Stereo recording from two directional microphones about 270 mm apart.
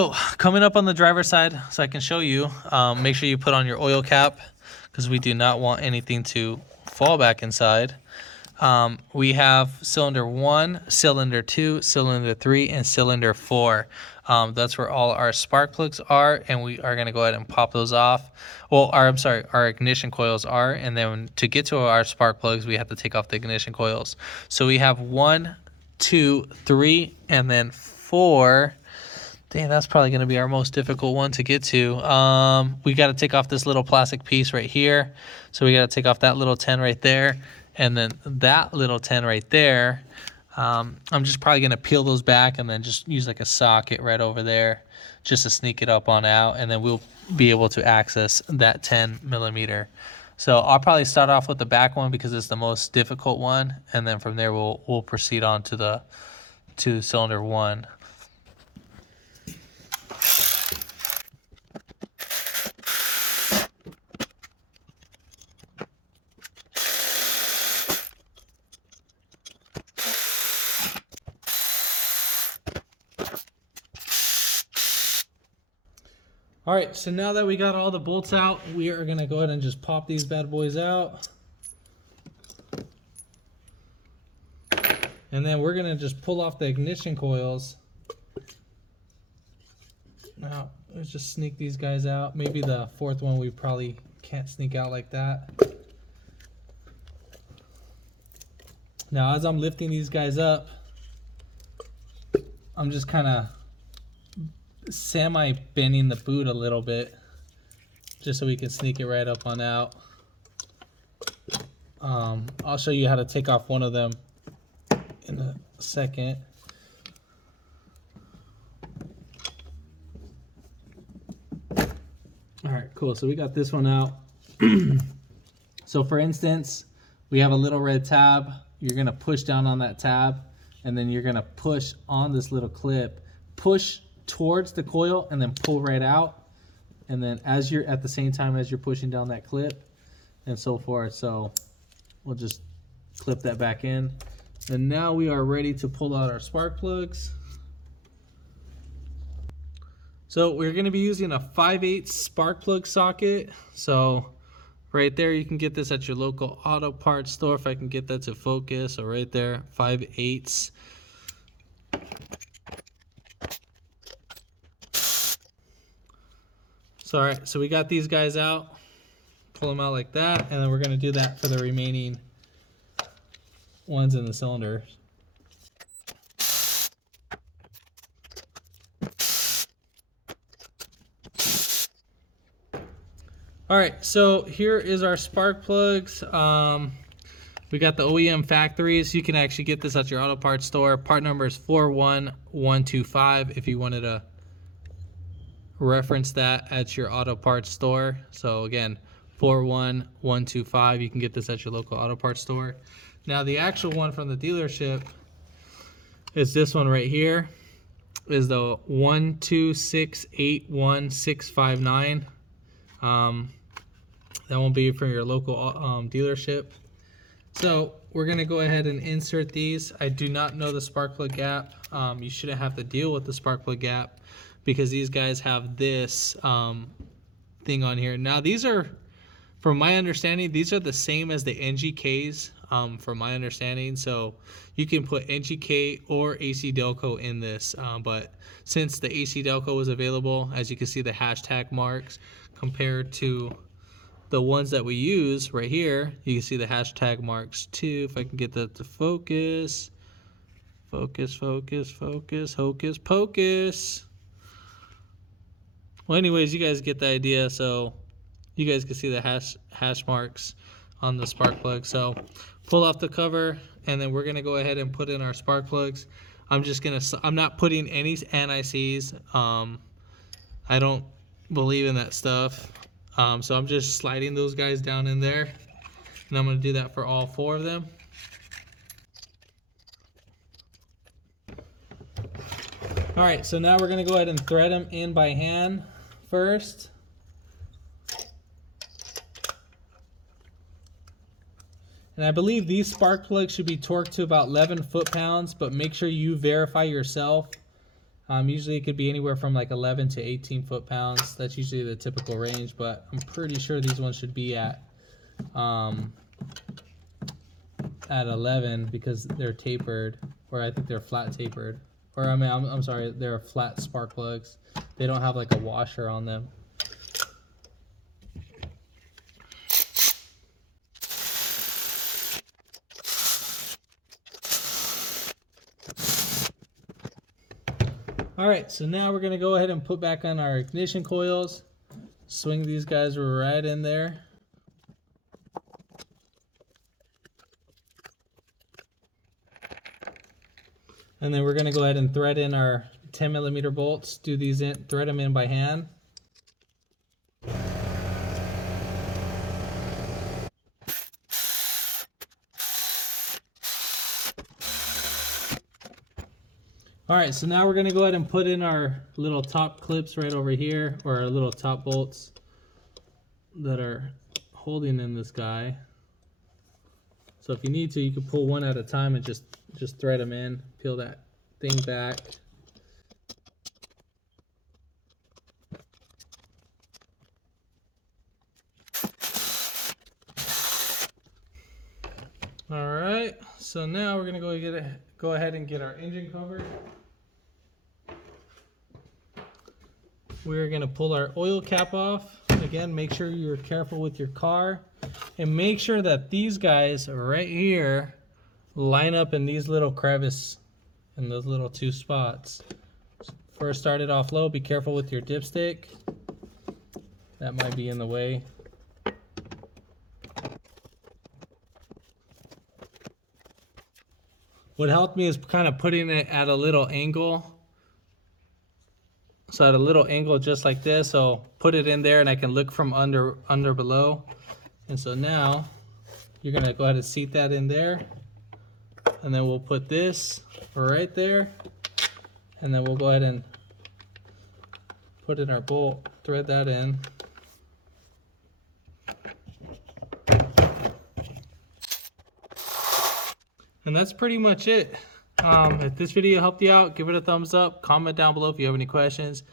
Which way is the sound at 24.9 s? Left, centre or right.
Centre.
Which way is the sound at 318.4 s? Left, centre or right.
Right.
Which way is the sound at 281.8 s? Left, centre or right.
Right.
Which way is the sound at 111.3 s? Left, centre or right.
Centre.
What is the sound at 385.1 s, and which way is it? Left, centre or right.
Speech, right.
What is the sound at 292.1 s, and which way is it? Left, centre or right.
Speech, right.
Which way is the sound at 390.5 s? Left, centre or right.
Right.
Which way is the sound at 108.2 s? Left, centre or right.
Centre.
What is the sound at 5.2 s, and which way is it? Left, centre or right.
Speech, left.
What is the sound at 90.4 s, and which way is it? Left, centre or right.
Speech, right.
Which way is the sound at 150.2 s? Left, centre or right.
Right.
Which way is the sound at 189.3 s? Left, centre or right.
Right.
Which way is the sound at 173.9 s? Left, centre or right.
Right.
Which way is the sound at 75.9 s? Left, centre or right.
Centre.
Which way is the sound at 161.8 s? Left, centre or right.
Right.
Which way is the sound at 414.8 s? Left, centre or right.
Right.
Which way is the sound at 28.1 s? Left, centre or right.
Centre.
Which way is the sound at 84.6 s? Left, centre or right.
Right.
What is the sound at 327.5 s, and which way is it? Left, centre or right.
Speech, right.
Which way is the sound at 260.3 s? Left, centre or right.
Right.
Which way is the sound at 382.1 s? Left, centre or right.
Right.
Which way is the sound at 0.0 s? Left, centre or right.
Centre.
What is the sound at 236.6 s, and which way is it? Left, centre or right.
Speech, right.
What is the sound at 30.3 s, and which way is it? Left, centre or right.
Speech, centre.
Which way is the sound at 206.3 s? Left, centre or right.
Right.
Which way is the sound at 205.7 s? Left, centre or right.
Right.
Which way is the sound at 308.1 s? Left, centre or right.
Centre.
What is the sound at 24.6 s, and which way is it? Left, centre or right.
Speech, left.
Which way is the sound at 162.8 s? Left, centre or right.
Right.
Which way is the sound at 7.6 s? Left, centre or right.
Left.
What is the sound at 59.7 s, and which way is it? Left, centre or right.
Mechanisms, right.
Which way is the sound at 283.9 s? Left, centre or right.
Right.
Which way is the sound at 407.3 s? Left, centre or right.
Centre.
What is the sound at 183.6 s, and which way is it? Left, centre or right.
Speech, right.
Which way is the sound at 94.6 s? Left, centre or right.
Centre.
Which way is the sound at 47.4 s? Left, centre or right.
Left.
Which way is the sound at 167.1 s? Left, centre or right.
Right.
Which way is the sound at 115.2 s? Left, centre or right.
Centre.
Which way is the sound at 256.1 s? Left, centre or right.
Right.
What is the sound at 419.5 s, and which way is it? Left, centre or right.
Speech, right.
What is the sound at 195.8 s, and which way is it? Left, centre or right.
Speech, right.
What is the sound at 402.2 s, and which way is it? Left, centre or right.
Speech, right.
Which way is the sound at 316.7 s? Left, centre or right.
Centre.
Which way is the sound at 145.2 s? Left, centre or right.
Centre.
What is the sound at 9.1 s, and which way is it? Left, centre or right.
Speech, left.